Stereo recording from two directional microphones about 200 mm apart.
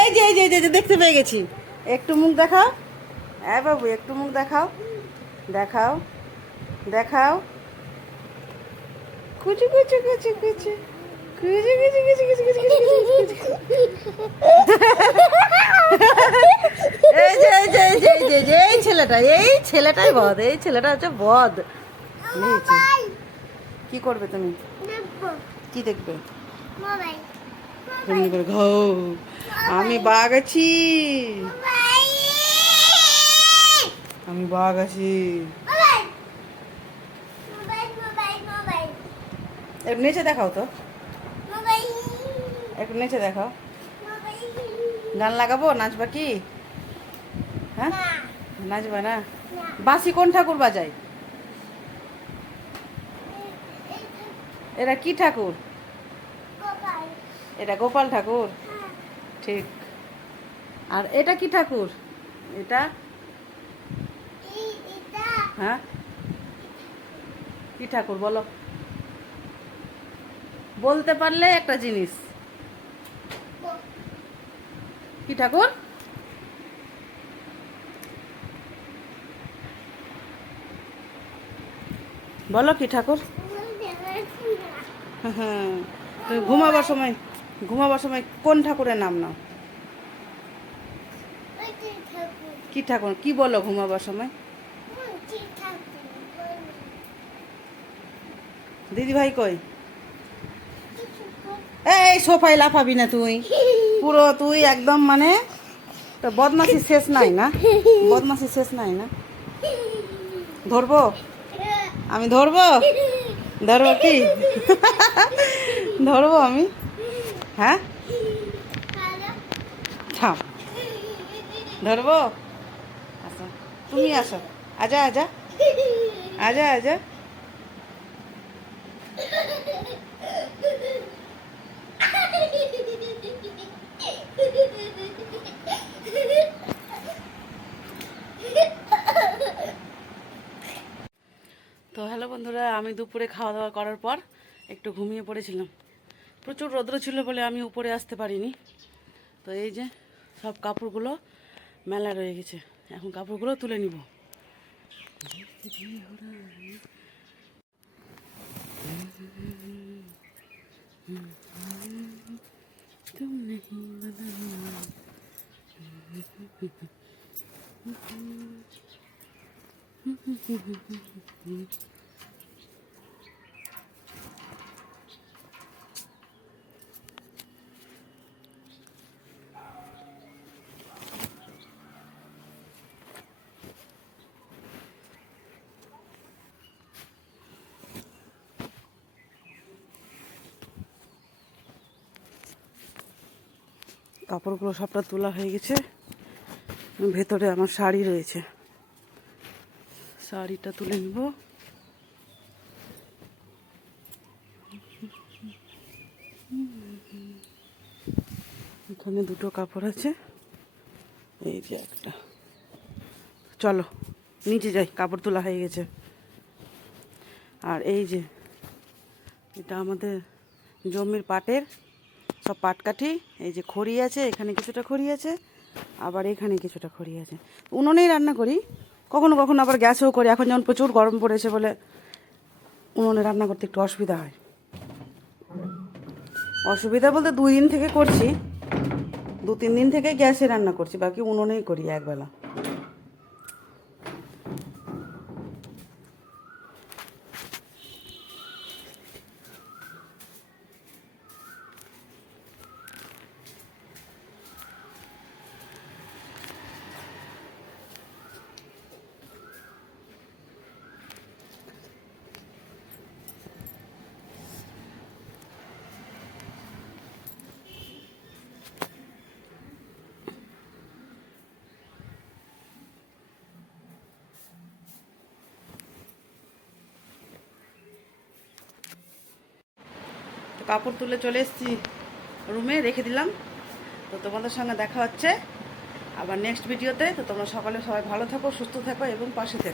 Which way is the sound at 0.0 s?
25° right (ahead or behind).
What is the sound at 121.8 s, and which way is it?
Speech, centre (ahead or behind).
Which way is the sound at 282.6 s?
5° right (ahead or behind).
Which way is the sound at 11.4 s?
5° right (ahead or behind).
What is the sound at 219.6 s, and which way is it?
Speech, 5° left (ahead or behind).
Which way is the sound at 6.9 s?
5° right (ahead or behind).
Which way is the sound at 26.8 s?
Centre (ahead or behind).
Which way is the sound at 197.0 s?
10° right (ahead or behind).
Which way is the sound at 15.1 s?
10° right (ahead or behind).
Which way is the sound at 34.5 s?
5° right (ahead or behind).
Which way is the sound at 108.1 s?
20° right (ahead or behind).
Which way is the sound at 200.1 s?
Centre (ahead or behind).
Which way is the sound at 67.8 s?
10° left (ahead or behind).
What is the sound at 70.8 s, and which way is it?
A woman's voice, 10° left (ahead or behind).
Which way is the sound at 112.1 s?
Centre (ahead or behind).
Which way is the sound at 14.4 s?
15° right (ahead or behind).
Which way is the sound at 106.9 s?
25° left (ahead or behind).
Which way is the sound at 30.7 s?
5° right (ahead or behind).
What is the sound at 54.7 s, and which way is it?
A woman's voice, centre (ahead or behind).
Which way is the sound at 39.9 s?
5° right (ahead or behind).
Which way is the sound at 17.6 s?
10° right (ahead or behind).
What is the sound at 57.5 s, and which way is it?
A woman's voice, centre (ahead or behind).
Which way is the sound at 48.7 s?
5° right (ahead or behind).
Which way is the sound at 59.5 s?
Centre (ahead or behind).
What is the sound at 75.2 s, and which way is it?
A woman's voice, 15° left (ahead or behind).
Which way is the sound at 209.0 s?
20° right (ahead or behind).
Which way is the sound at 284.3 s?
5° right (ahead or behind).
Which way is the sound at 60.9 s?
20° left (ahead or behind).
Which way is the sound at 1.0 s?
35° right (ahead or behind).